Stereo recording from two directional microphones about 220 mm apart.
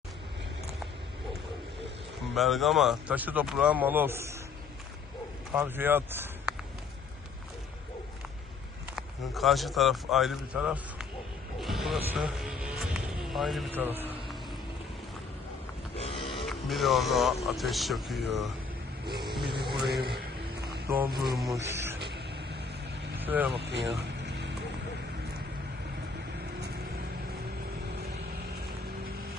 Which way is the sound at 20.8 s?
10° right (ahead or behind).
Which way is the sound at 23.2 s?
5° right (ahead or behind).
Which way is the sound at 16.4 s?
Centre (ahead or behind).